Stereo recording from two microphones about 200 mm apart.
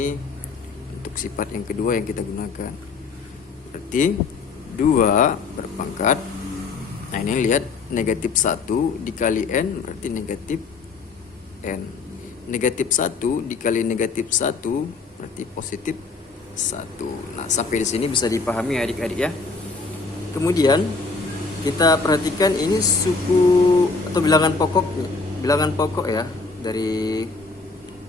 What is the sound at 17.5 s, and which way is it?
Speech, 35° left (ahead or behind).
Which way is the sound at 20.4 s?
20° left (ahead or behind).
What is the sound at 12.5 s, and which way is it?
Speech, 40° left (ahead or behind).